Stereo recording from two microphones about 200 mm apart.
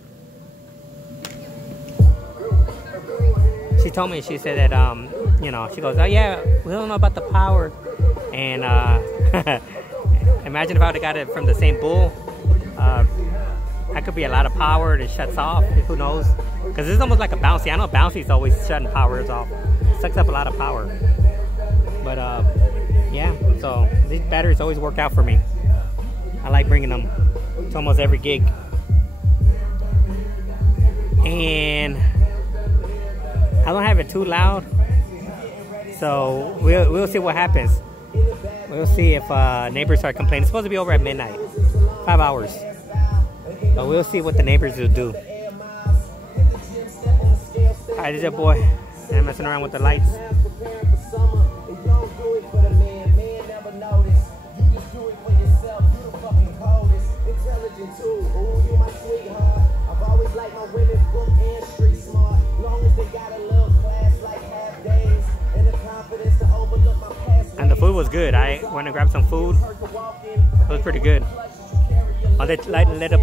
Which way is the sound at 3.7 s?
15° left (ahead or behind).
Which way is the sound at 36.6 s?
10° left (ahead or behind).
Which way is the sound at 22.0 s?
20° left (ahead or behind).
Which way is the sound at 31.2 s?
5° left (ahead or behind).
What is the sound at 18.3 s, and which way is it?
Speech, 10° left (ahead or behind).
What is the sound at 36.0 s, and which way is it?
Speech, 10° left (ahead or behind).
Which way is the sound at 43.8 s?
20° left (ahead or behind).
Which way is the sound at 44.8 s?
5° right (ahead or behind).